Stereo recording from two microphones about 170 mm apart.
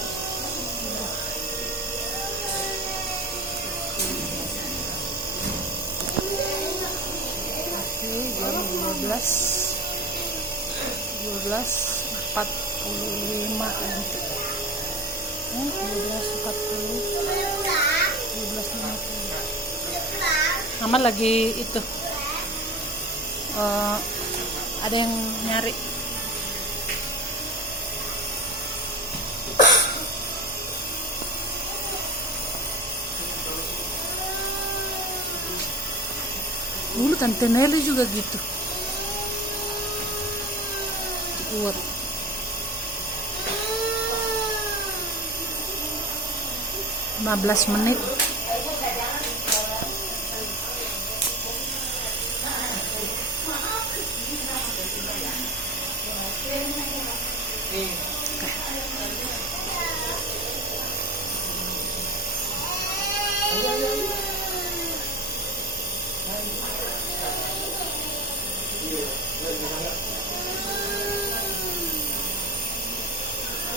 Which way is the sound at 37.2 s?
20° left (ahead or behind).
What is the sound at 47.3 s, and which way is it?
Speech, 15° left (ahead or behind).